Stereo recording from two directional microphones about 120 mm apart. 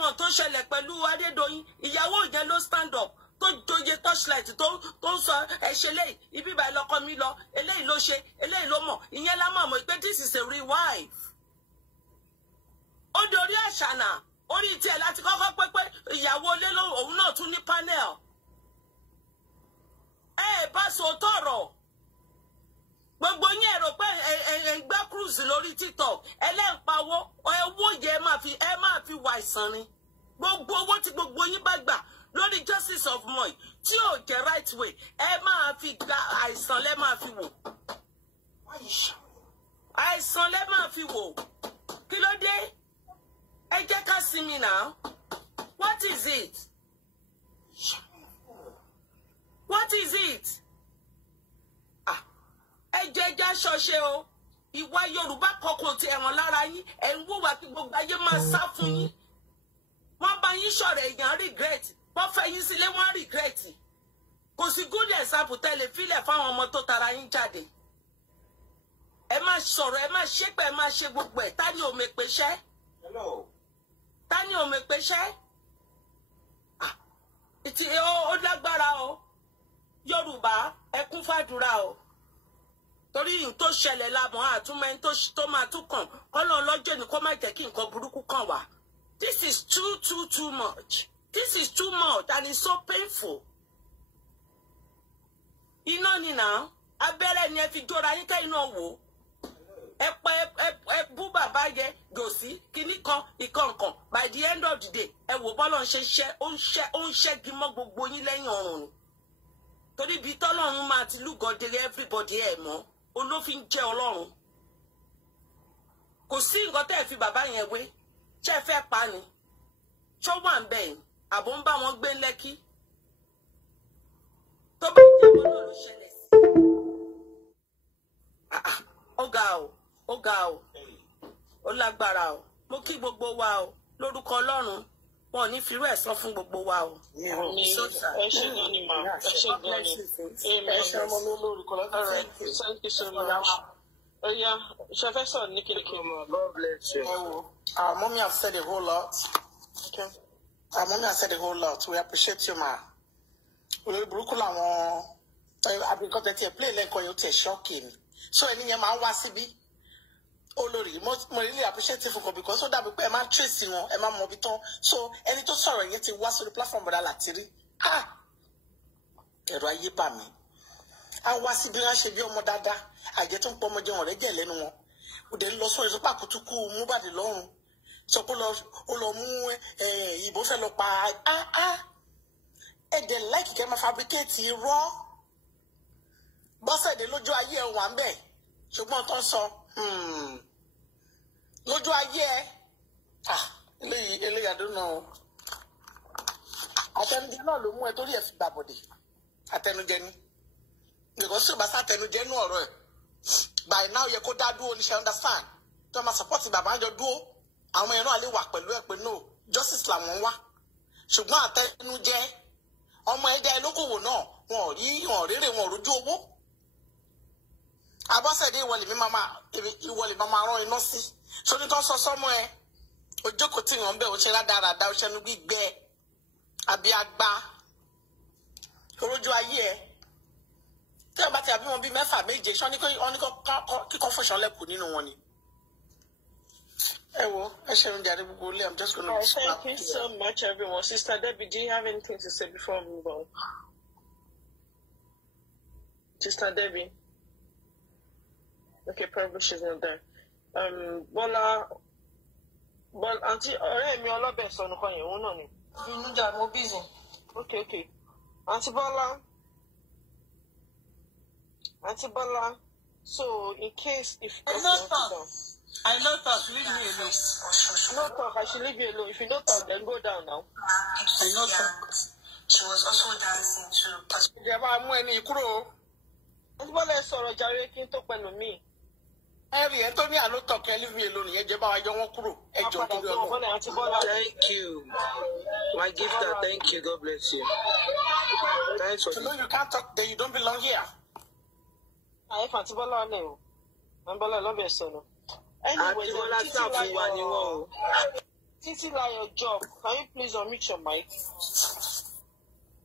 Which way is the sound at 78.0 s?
30° left (ahead or behind).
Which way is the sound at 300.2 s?
50° left (ahead or behind).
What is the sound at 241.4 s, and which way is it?
Speech, 50° left (ahead or behind).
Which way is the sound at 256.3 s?
25° left (ahead or behind).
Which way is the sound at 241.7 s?
40° left (ahead or behind).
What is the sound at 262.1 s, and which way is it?
A man's voice, 25° left (ahead or behind).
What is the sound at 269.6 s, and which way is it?
A woman's voice, 35° left (ahead or behind).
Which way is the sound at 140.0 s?
25° left (ahead or behind).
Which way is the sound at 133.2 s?
30° left (ahead or behind).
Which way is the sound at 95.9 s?
30° left (ahead or behind).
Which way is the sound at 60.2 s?
30° left (ahead or behind).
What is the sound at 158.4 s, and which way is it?
Speech, 25° left (ahead or behind).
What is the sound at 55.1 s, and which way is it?
Speech, 45° left (ahead or behind).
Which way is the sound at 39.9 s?
25° left (ahead or behind).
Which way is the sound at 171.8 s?
25° left (ahead or behind).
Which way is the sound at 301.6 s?
25° left (ahead or behind).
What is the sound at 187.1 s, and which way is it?
Speech, 30° left (ahead or behind).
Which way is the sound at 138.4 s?
40° left (ahead or behind).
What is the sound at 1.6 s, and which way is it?
A woman's voice, 45° left (ahead or behind).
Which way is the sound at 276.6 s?
25° left (ahead or behind).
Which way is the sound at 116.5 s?
35° left (ahead or behind).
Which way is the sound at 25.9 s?
30° left (ahead or behind).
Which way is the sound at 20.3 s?
30° left (ahead or behind).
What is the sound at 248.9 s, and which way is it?
Speech, 35° left (ahead or behind).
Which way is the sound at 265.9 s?
40° left (ahead or behind).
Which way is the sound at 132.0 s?
25° left (ahead or behind).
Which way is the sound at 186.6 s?
25° left (ahead or behind).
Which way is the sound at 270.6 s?
25° left (ahead or behind).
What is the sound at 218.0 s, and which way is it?
Speech, 25° left (ahead or behind).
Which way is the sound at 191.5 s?
25° left (ahead or behind).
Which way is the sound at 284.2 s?
45° left (ahead or behind).